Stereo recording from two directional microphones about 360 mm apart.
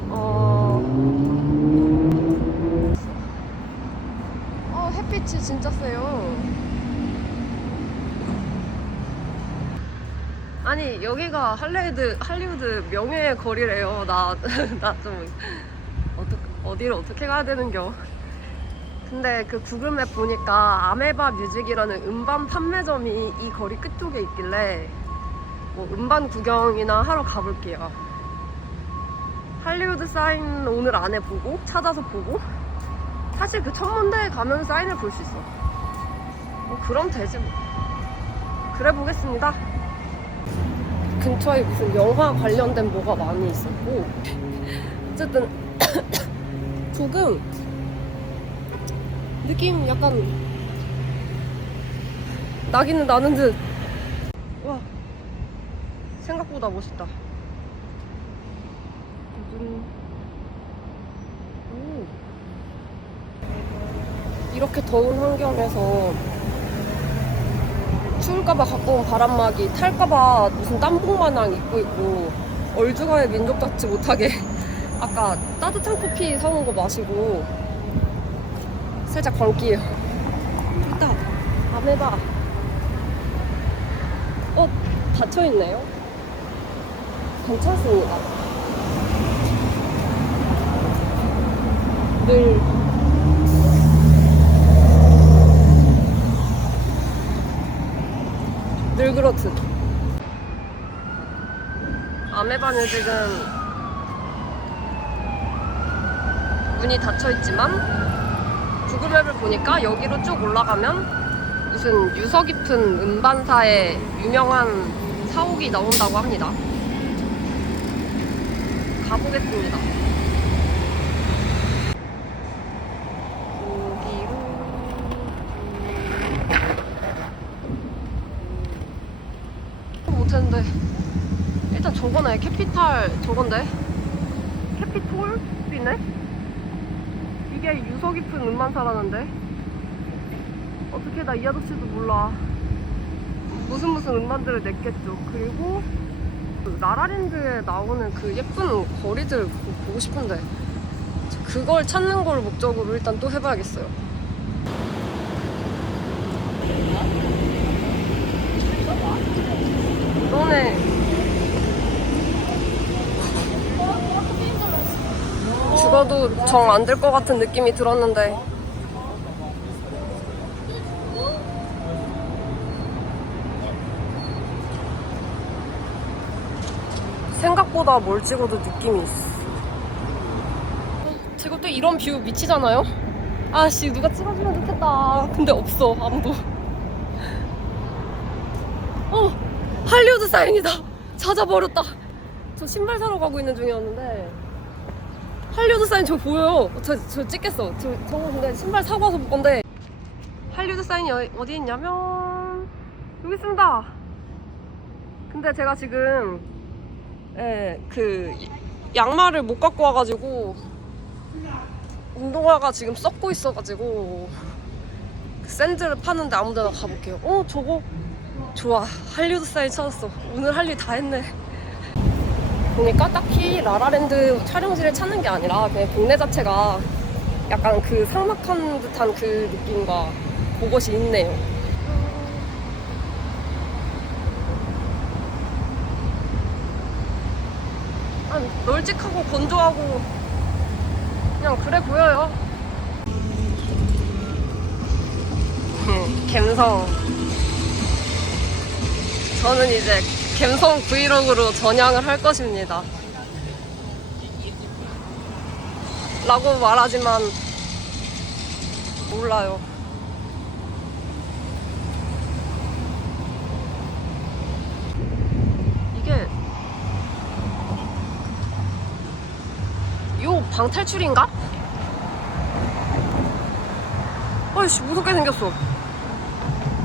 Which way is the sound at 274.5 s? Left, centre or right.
Centre.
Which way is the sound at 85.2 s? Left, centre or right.
Centre.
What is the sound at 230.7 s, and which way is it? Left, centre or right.
Speech, centre.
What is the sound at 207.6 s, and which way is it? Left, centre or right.
Speech, centre.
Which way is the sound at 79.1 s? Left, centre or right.
Centre.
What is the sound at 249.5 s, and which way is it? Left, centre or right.
Speech, centre.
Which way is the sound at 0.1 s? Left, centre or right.
Centre.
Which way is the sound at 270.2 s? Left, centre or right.
Centre.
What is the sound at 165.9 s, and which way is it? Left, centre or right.
Speech, centre.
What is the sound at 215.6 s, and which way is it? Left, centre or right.
Speech, centre.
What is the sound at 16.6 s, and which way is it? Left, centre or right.
Speech, centre.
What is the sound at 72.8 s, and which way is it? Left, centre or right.
Speech, centre.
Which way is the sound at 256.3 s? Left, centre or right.
Centre.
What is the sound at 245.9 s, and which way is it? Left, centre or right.
Speech, centre.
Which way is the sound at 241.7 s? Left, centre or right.
Centre.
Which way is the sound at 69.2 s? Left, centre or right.
Centre.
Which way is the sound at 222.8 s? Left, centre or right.
Centre.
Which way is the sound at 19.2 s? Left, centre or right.
Centre.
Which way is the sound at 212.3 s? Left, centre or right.
Centre.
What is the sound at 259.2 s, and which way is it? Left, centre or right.
Speech, centre.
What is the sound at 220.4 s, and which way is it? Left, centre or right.
Speech, centre.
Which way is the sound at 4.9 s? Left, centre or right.
Centre.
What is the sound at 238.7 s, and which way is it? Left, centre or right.
Speech, centre.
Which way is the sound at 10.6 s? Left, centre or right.
Centre.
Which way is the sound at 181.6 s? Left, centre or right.
Centre.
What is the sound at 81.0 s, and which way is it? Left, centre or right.
Speech, right.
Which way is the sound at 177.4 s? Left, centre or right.
Centre.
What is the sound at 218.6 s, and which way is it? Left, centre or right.
Speech, centre.